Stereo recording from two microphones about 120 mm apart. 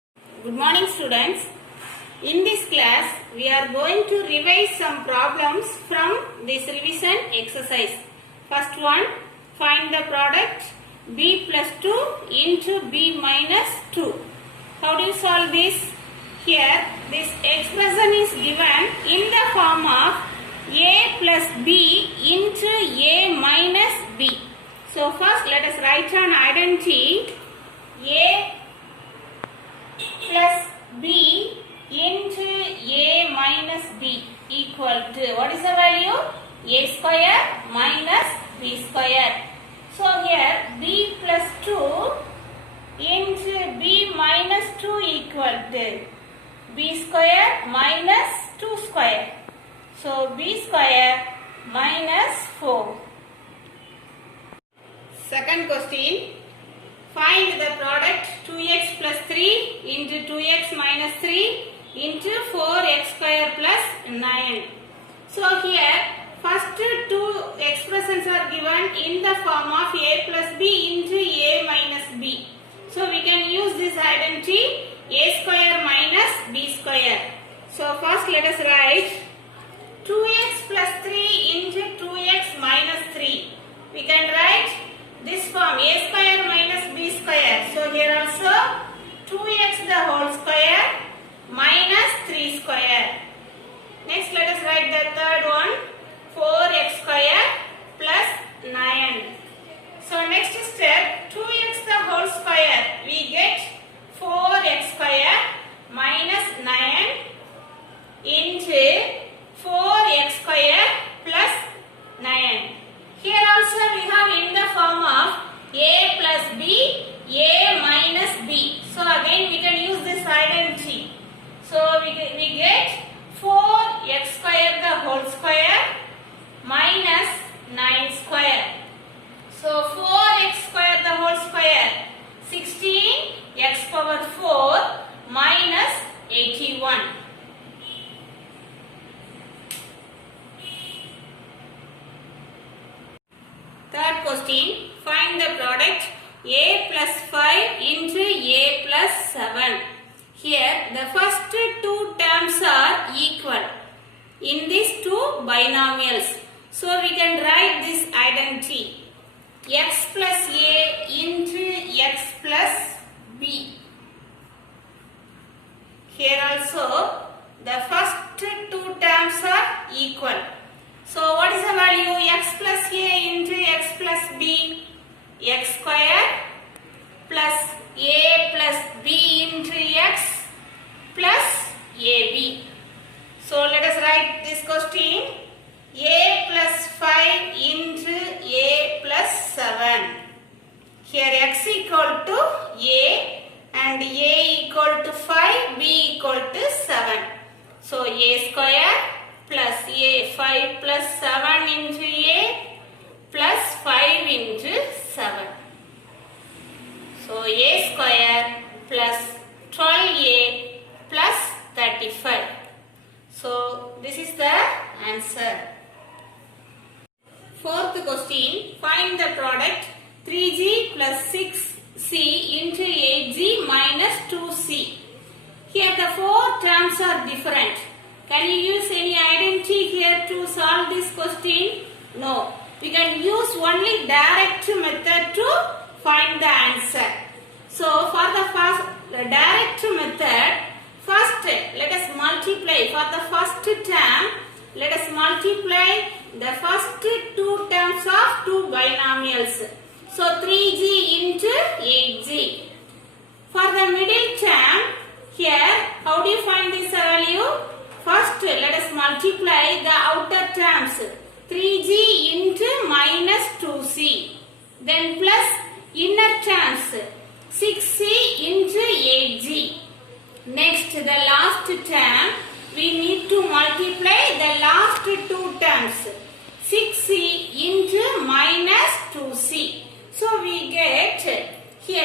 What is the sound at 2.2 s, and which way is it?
A woman's voice, 90° right.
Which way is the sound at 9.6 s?
90° right.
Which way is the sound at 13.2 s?
90° right.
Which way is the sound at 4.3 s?
90° right.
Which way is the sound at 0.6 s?
90° right.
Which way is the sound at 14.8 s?
90° right.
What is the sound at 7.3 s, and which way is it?
A woman's voice, 90° right.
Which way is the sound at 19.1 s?
90° right.